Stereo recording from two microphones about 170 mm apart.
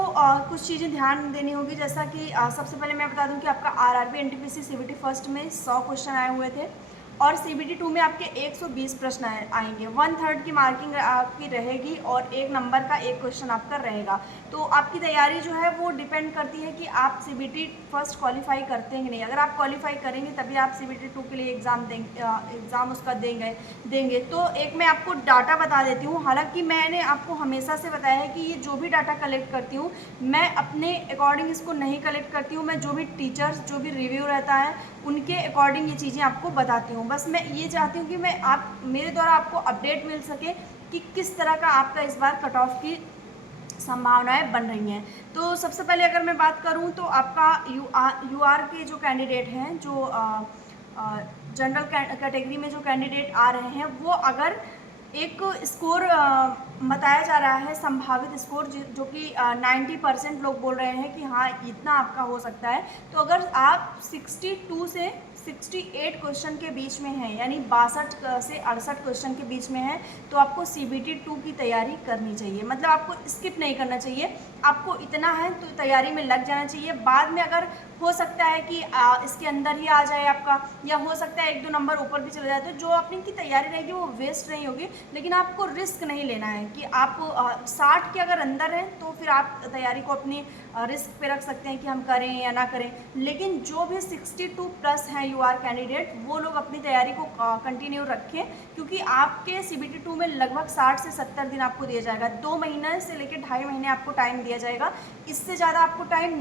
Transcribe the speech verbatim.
तो कुछ चीज़ें ध्यान देनी होगी, जैसा कि आ, सबसे पहले मैं बता दूं कि आपका आरआरबी, एनटीपीसी, सीबीटी फर्स्ट में सौ क्वेश्चन आए हुए थे और सीबीटी टू में आपके एक सौ बीस प्रश्न आएंगे। वन थर्ड की मार्किंग आपकी रहेगी और एक नंबर का एक क्वेश्चन आपका रहेगा। तो आपकी तैयारी जो है वो डिपेंड करती है कि आप सीबीटी फर्स्ट क्वालिफाई करते हैं कि नहीं। अगर आप क्वालिफाई करेंगे तभी आप सीबीटी टू के लिए एग्ज़ाम देंगे एग्ज़ाम उसका देंगे देंगे तो एक मैं आपको डाटा बता देती हूँ। हालांकि मैंने आपको हमेशा से बताया है कि ये जो भी डाटा कलेक्ट करती हूँ मैं अपने अकॉर्डिंग इसको नहीं कलेक्ट करती हूँ। मैं जो भी टीचर्स जो भी रिव्यू रहता है उनके अकॉर्डिंग ये चीज़ें आपको बताती हूँ। बस मैं ये चाहती हूँ कि मैं आप मेरे द्वारा आपको अपडेट मिल सके कि किस तरह का आपका इस बार कट ऑफ की संभावनाएं बन रही हैं। तो सबसे पहले अगर मैं बात करूं तो आपका यू आर यू आर के जो कैंडिडेट हैं, जो जनरल कैटेगरी में जो कैंडिडेट आ रहे हैं, वो अगर एक स्कोर बताया जा रहा है संभावित स्कोर जो कि नब्बे परसेंट लोग बोल रहे हैं कि हाँ इतना आपका हो सकता है। तो अगर आप बासठ से अड़सठ क्वेश्चन के बीच में हैं, यानी बासठ से अड़सठ क्वेश्चन के बीच में हैं, तो आपको सीबीटी टू की तैयारी करनी चाहिए। मतलब आपको स्किप नहीं करना चाहिए। आपको इतना है तो तैयारी में लग जाना चाहिए। बाद में अगर हो सकता है कि आ, इसके अंदर ही आ जाए आपका, या हो सकता है एक दो नंबर ऊपर भी चले जाए, तो जो अपनी की तैयारी रहेगी वो वेस्ट नहीं होगी। लेकिन आपको रिस्क नहीं लेना है कि आप साठ के अगर अंदर हैं तो फिर आप तैयारी को अपनी रिस्क पे रख सकते हैं कि हम करें या ना करें। लेकिन जो भी बासठ प्लस हैं यू आर कैंडिडेट, वो लोग अपनी तैयारी को कंटिन्यू रखें, क्योंकि आपके सीबीटी टू में लगभग साठ से सत्तर दिन आपको दिया जाएगा। दो महीने से लेकर ढाई महीने आपको टाइम दिया जाएगा। इससे ज़्यादा आपको टाइम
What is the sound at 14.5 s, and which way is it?
A woman's voice, 10° left (ahead or behind).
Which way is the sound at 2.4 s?
15° left (ahead or behind).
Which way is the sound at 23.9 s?
15° left (ahead or behind).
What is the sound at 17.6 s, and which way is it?
A woman's voice, 10° left (ahead or behind).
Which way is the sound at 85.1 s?
15° left (ahead or behind).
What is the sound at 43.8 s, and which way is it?
A woman's voice, 15° left (ahead or behind).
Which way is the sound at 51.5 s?
15° left (ahead or behind).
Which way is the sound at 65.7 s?
10° left (ahead or behind).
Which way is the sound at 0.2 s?
15° left (ahead or behind).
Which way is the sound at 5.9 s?
15° left (ahead or behind).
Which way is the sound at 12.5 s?
10° left (ahead or behind).